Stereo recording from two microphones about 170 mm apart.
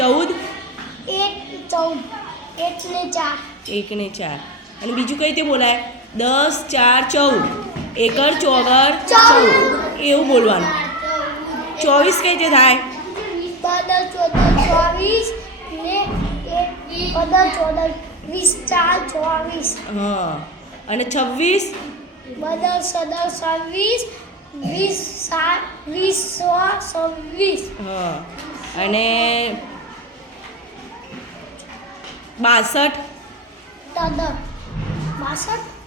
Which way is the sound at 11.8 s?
40° left (ahead or behind).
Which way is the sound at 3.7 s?
40° left (ahead or behind).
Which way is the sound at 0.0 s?
40° left (ahead or behind).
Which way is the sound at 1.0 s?
15° left (ahead or behind).